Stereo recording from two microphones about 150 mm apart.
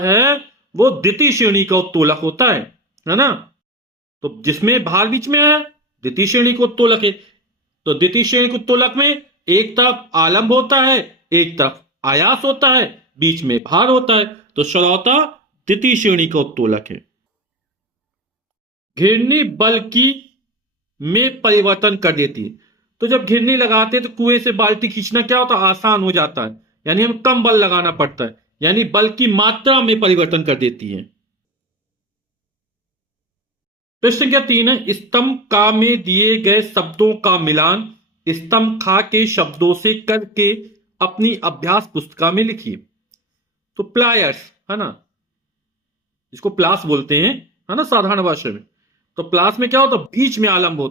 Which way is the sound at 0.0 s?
20° right (ahead or behind).